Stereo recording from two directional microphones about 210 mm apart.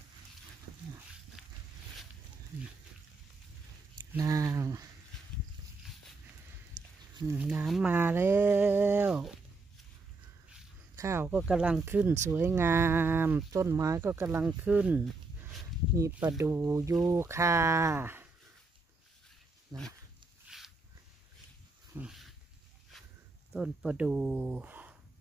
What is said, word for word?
น้ำน้ำมาแล้วข้าวก็กำลังขึ้นสวยงามต้นไม้ก็กำลังขึ้นมีประดู่ยูคานะต้นประดู่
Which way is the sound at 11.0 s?
10° right (ahead or behind).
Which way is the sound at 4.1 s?
15° right (ahead or behind).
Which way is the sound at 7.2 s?
5° right (ahead or behind).